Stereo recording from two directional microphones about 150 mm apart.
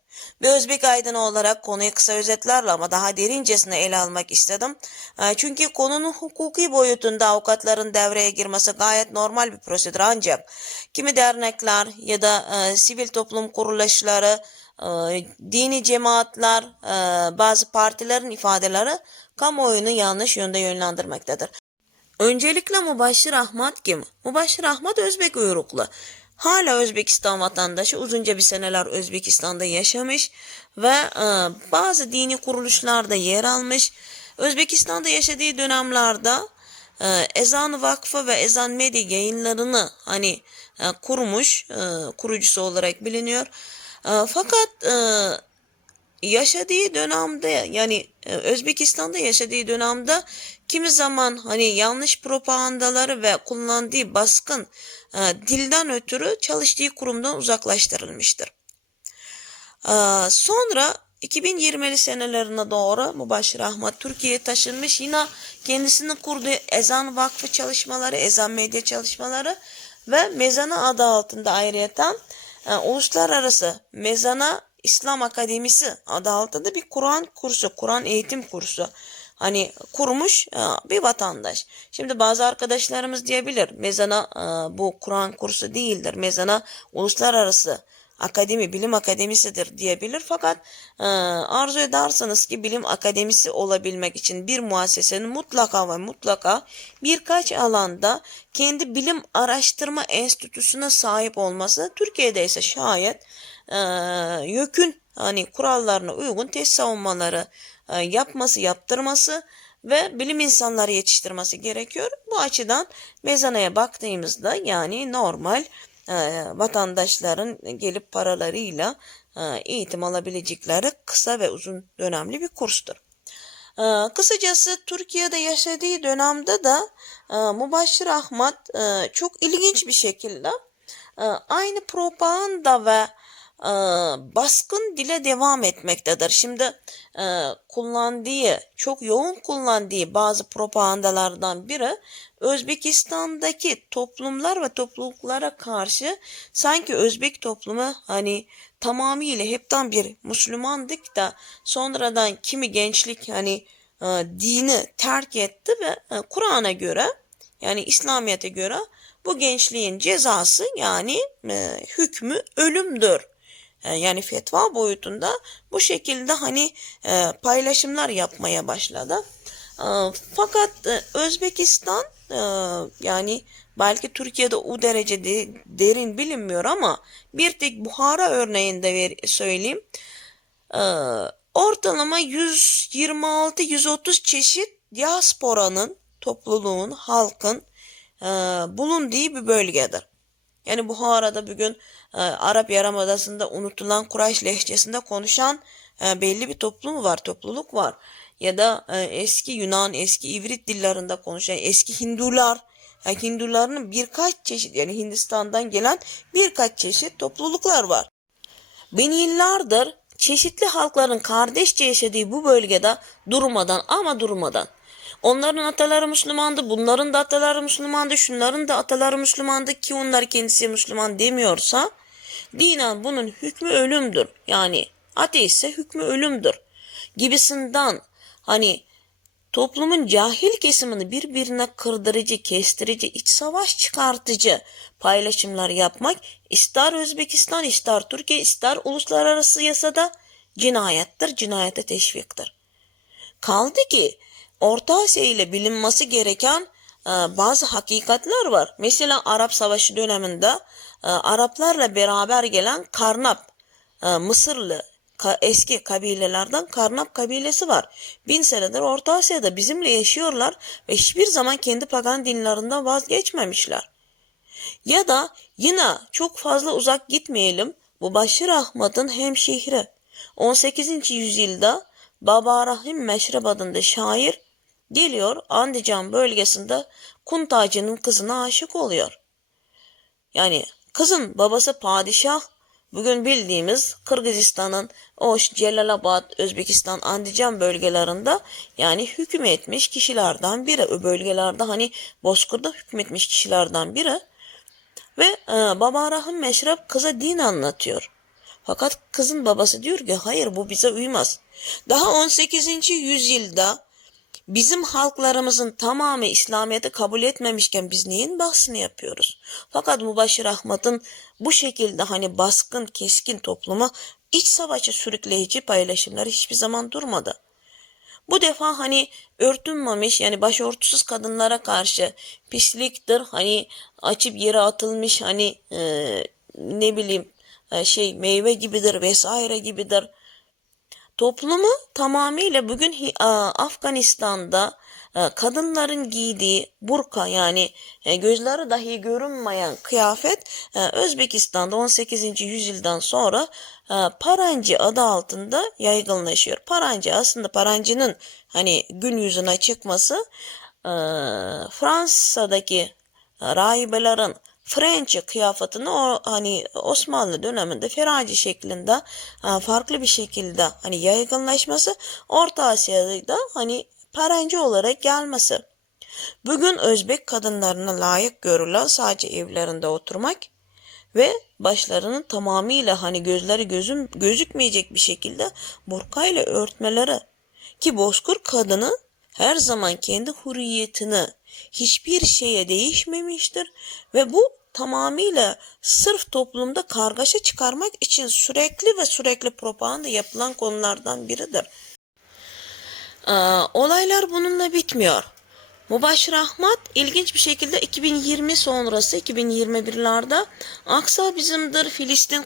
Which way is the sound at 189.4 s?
Centre (ahead or behind).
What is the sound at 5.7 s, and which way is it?
Speech, 35° right (ahead or behind).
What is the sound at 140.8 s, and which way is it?
Speech, 10° left (ahead or behind).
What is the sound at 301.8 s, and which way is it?
A woman's voice, 40° left (ahead or behind).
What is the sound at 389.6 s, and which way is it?
Speech, 5° left (ahead or behind).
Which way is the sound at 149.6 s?
10° left (ahead or behind).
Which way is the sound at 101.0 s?
5° right (ahead or behind).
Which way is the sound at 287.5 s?
10° left (ahead or behind).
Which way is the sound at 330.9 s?
10° left (ahead or behind).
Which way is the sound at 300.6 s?
5° left (ahead or behind).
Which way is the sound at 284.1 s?
10° left (ahead or behind).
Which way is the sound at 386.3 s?
10° left (ahead or behind).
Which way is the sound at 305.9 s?
10° left (ahead or behind).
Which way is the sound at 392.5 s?
35° left (ahead or behind).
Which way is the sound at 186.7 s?
Centre (ahead or behind).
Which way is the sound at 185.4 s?
10° left (ahead or behind).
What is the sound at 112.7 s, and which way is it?
A woman's voice, 15° left (ahead or behind).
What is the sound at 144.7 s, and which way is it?
Speech, 15° right (ahead or behind).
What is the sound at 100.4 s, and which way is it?
Speech, 15° right (ahead or behind).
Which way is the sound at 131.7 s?
10° left (ahead or behind).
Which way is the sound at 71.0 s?
30° left (ahead or behind).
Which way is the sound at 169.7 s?
35° right (ahead or behind).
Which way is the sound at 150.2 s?
Centre (ahead or behind).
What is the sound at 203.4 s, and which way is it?
A woman's voice, 15° left (ahead or behind).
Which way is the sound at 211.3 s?
20° left (ahead or behind).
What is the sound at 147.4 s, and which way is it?
Speech, 10° right (ahead or behind).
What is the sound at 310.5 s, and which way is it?
Speech, 15° left (ahead or behind).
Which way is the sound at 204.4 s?
5° left (ahead or behind).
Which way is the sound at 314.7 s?
10° left (ahead or behind).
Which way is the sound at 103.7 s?
Centre (ahead or behind).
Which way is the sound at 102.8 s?
20° left (ahead or behind).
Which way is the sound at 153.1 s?
10° left (ahead or behind).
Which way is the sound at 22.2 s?
15° right (ahead or behind).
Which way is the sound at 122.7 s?
Centre (ahead or behind).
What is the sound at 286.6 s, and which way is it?
A woman's voice, 20° left (ahead or behind).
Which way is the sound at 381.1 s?
20° left (ahead or behind).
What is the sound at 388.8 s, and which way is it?
Speech, 20° left (ahead or behind).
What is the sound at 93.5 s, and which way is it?
Speech, centre (ahead or behind).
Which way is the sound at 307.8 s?
20° left (ahead or behind).